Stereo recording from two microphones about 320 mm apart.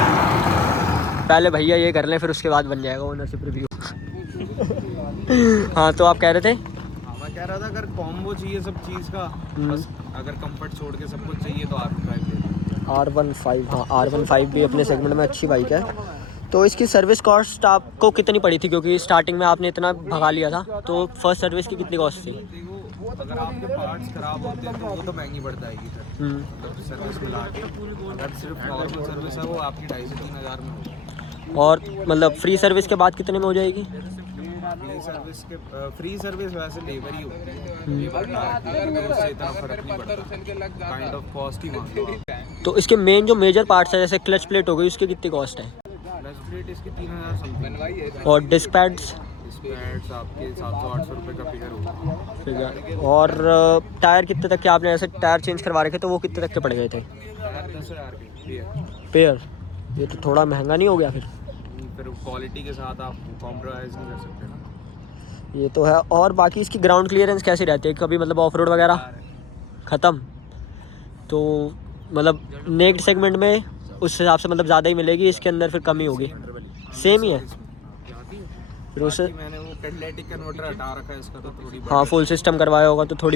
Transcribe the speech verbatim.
पहले भैया ये कर लें, फिर उसके बाद बन जाएगा ओनरशिप रिव्यू। हाँ तो आप कह रहे थे? हाँ मैं कह रहा था अगर कॉम्बो चाहिए सब चीज़ का, बस अगर कंफर्ट छोड़ के सब कुछ चाहिए तो आर वन फाइव ले लो। आर वन फाइव, हाँ आर वन फाइव भी अपने सेगमेंट में अच्छी बाइक है। तो इसकी सर्विस कॉस्ट आपको कितनी पड़ी थी, क्योंकि स्टार्टिंग में आपने इतना भगा लिया था, तो फर्स्ट सर्विस की कितनी कॉस्ट थी? अगर आपके पार्ट्स खराब होते हैं तो वो तो महंगी पड़ जाएगी सर, मतलब सर्विस मिला के। अगर सिर्फ नॉर्मल सर्विस है वो आपकी ढाई से तीन हज़ार में होगी। और मतलब फ्री सर्विस के बाद कितने में हो जाएगी? फ्री सर्विस के फ्री सर्विस वैसे लेबर ही होती है, लेबर तो उससे इतना फर्क नहीं पड़ता, काइंड ऑफ कॉस्ट ही मांगते। तो इसके मेन जो मेजर पार्ट्स है जैसे क्लच प्लेट हो गई, उसकी कितनी कॉस्ट है? क्लच प्लेट इसकी तीन हज़ार समथिंग। और डिस्क पैड्स? पैड्स आपके सात सौ आठ सौ रुपये का फिगर होगा। ठीक है। और टायर कितने तक के आपने ऐसे टायर चेंज करवा रखे, तो वो कितने तक के पड़ गए थे? टायर दस हज़ार के पेयर। ये तो थोड़ा महंगा नहीं हो गया फिर? फिर क्वालिटी के साथ आप कॉम्प्रोमाइज़ नहीं कर सकते ना। ये तो है। और बाकी इसकी ग्राउंड क्लियरेंस कैसी रहती है? कभी मतलब ऑफ रोड वगैरह ख़त्म? तो मतलब नेक्स्ट सेगमेंट में उस हिसाब से मतलब ज़्यादा ही मिलेगी, इसके अंदर फिर कमी होगी? सेम ही है फिर उससे? मैंने वो कैटलिटिक कन्वर्टर हटा रखा है इसका, तो थोड़ी हाँ फुल सिस्टम करवाया होगा तो थोड़ी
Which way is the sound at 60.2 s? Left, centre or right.
Left.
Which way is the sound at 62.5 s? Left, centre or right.
Centre.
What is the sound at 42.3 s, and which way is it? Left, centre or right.
Speech, centre.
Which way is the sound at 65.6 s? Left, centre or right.
Left.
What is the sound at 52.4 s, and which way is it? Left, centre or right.
Speech, left.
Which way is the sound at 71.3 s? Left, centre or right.
Centre.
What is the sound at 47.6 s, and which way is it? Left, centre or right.
Speech, left.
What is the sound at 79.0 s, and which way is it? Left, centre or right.
Speech, left.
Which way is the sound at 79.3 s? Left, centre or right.
Centre.